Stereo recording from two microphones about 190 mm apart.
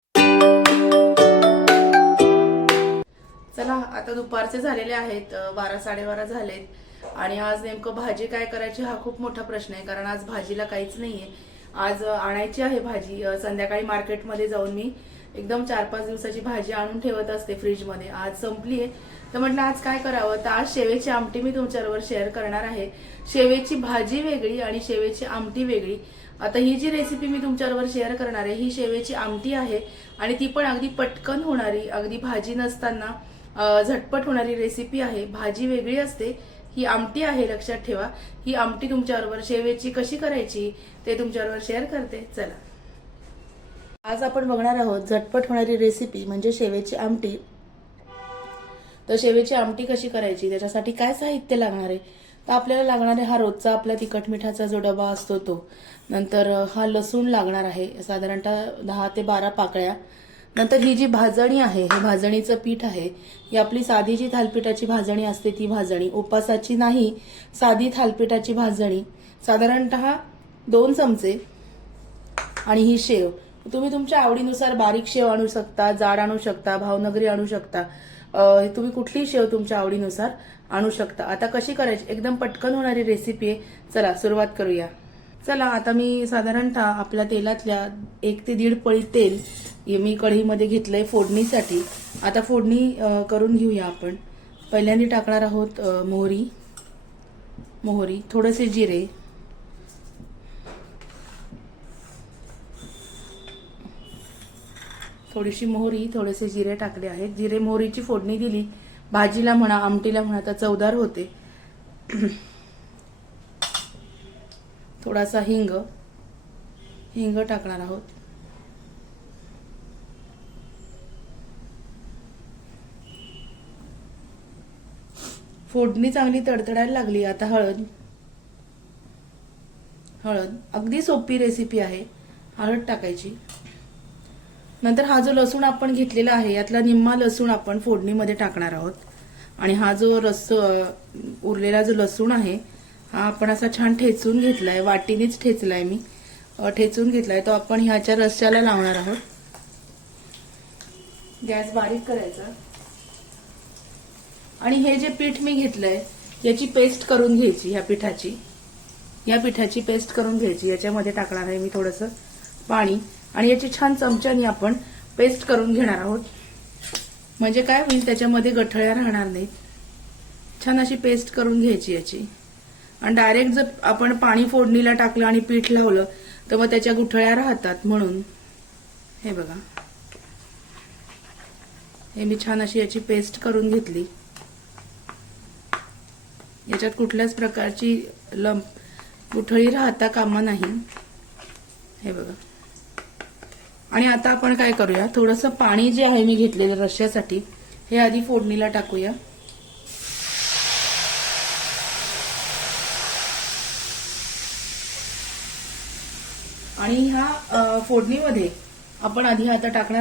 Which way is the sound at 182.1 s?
55° right (ahead or behind).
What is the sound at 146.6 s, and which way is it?
Speech, 60° right (ahead or behind).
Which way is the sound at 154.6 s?
70° right (ahead or behind).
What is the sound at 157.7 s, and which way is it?
Speech, centre (ahead or behind).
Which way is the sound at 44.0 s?
10° right (ahead or behind).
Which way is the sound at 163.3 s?
10° left (ahead or behind).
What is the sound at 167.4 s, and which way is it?
Speech, 45° right (ahead or behind).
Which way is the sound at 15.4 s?
5° right (ahead or behind).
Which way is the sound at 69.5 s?
45° right (ahead or behind).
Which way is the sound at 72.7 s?
70° right (ahead or behind).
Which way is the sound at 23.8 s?
5° right (ahead or behind).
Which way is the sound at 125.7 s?
45° right (ahead or behind).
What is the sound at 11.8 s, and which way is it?
A woman's voice, 10° right (ahead or behind).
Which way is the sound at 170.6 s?
55° right (ahead or behind).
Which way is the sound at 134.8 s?
70° right (ahead or behind).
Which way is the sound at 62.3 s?
45° right (ahead or behind).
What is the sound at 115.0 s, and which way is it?
Speech, 50° right (ahead or behind).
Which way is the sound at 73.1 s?
45° right (ahead or behind).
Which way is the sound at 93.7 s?
55° right (ahead or behind).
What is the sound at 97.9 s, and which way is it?
A woman's voice, 65° right (ahead or behind).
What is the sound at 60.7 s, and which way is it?
Speech, 70° right (ahead or behind).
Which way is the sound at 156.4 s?
30° right (ahead or behind).